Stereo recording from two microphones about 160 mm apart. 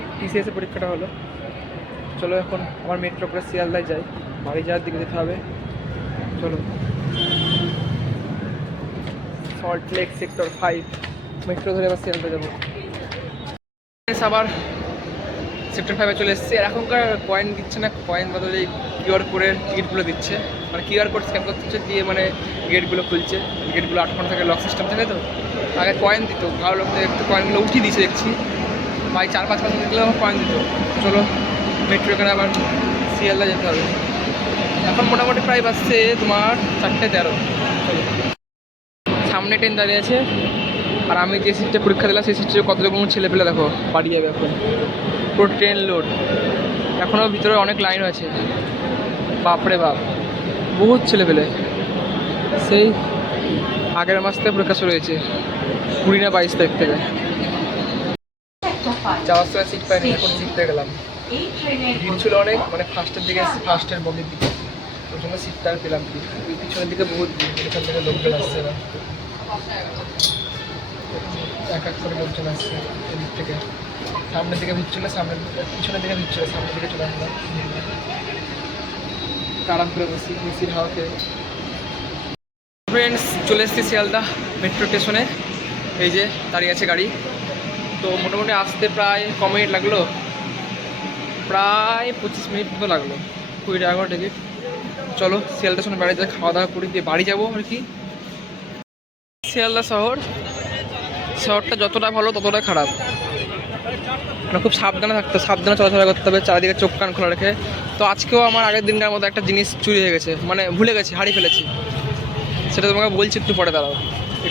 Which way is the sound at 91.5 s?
5° right (ahead or behind).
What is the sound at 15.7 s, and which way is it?
A man's voice, 5° right (ahead or behind).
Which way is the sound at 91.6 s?
5° right (ahead or behind).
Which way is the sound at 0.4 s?
15° right (ahead or behind).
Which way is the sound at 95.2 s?
10° right (ahead or behind).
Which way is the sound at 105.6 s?
35° right (ahead or behind).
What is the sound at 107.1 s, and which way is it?
A man's voice, 5° right (ahead or behind).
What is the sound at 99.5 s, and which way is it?
Speech, 10° right (ahead or behind).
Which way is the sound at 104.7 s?
30° right (ahead or behind).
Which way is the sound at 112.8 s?
15° right (ahead or behind).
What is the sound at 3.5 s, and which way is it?
Speech, 15° right (ahead or behind).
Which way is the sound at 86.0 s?
15° right (ahead or behind).